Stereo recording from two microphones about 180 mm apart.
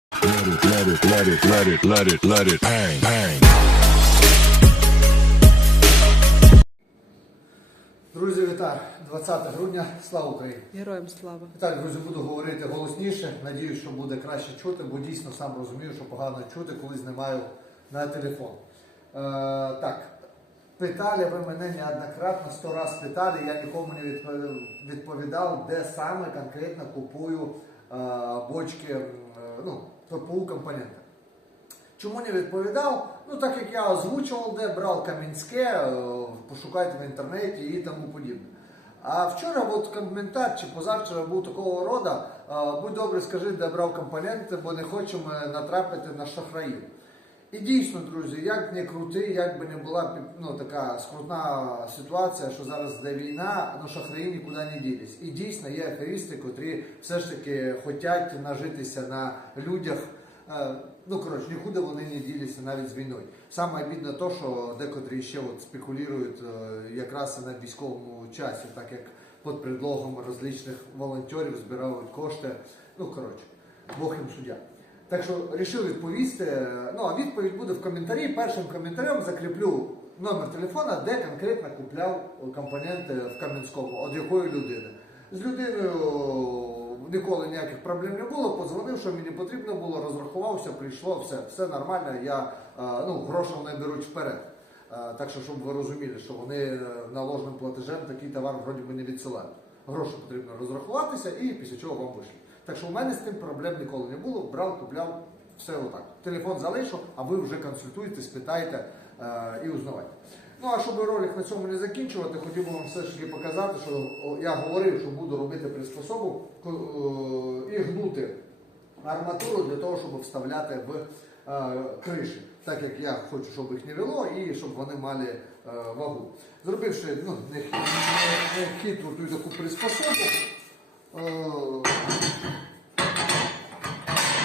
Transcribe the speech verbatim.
Let it, let it, let it, let it, let it, let it, bang, bang. Друзі, вітаю! двадцяте грудня. Слава Україні! Героям слава! Так, друзі, буду говорити голосніше. Надіюсь, що буде краще чути, бо дійсно сам розумію, що погано чути, коли знімаю на телефон. Е, так, питали ви мене неоднократно, сто раз питали, я нікому не відповідав, де саме конкретно купую е, бочки, е, ну, ППУ компоненти. Чому не відповідав? Ну, так як я озвучував, де брав Кам'янське, пошукайте в інтернеті і тому подібне. А вчора от коментар, чи позавчора був такого роду, будь добре, скажи, де брав компоненти, бо не хочемо натрапити на шахраїв. І дійсно, друзі, як не крути, як би не була ну, така скрутна ситуація, що зараз йде війна, ну шахраї нікуди не ділись. І дійсно є аферисти, котрі все ж таки хочуть нажитися на людях. Ну, коротше, нікуди вони не ділися навіть з війною. Саме обідно те, що декотрі ще от спекулюють якраз і на військовому часі, так як під предлогом розличних волонтерів збирають кошти. Ну, коротше, Бог їм суддя. Так що вирішив відповісти. Ну, а відповідь буде в коментарі. Першим коментарем закріплю номер телефона, де конкретно купляв компоненти в Кам'янському, від якої людини. З людиною ніколи ніяких проблем не було, подзвонив, що мені потрібно було, розрахувався, прийшло, все, все нормально, я, ну, гроші вони беруть вперед. Так що, щоб ви розуміли, що вони наложеним платежем такий товар вроді би не відсилають. Гроші потрібно розрахуватися і після чого вам вийшли. Так що у мене з тим проблем ніколи не було, брав, купляв, все отак. Телефон залишу, а ви вже консультуєтесь, питайте і узнавайте. Ну, а щоб ролик на цьому не закінчувати, хотів би вам все ж таки показати, що я говорив, що буду робити приспособу і гнути арматуру для того, щоб вставляти в криші. Так як я хочу, щоб їх не вело і щоб вони мали вагу. Зробивши ну, не, не, не хитру таку приспособу,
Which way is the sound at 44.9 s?
10° left (ahead or behind).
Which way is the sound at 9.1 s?
15° left (ahead or behind).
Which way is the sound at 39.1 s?
10° left (ahead or behind).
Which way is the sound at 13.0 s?
15° left (ahead or behind).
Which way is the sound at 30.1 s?
15° left (ahead or behind).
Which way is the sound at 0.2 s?
Centre (ahead or behind).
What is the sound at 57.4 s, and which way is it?
A man's voice, 10° left (ahead or behind).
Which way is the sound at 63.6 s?
10° left (ahead or behind).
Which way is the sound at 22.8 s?
15° left (ahead or behind).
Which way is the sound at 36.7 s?
15° left (ahead or behind).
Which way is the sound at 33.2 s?
10° left (ahead or behind).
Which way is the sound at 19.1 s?
10° left (ahead or behind).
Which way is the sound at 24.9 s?
15° left (ahead or behind).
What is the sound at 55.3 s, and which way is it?
A man's voice, 10° left (ahead or behind).